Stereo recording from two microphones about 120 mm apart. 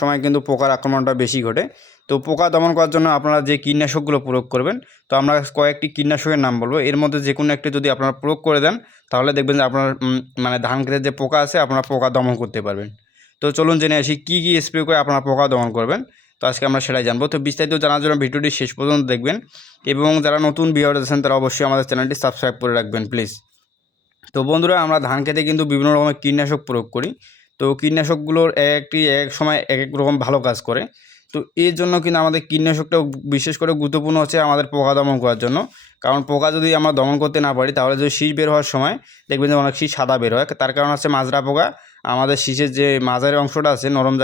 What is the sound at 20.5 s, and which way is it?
Speech, 20° left (ahead or behind).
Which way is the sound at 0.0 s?
25° left (ahead or behind).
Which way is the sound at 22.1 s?
20° left (ahead or behind).